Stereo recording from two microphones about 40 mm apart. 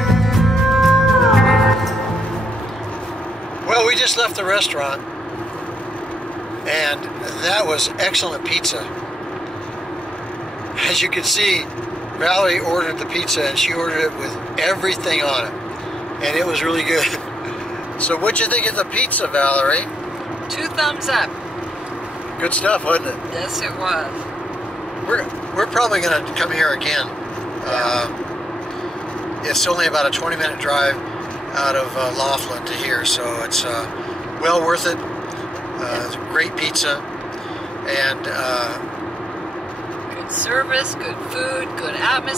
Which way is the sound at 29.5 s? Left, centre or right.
Centre.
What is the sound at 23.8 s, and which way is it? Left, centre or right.
Speech, centre.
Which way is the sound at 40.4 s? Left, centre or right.
Right.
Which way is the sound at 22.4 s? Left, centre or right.
Left.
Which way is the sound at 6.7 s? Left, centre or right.
Centre.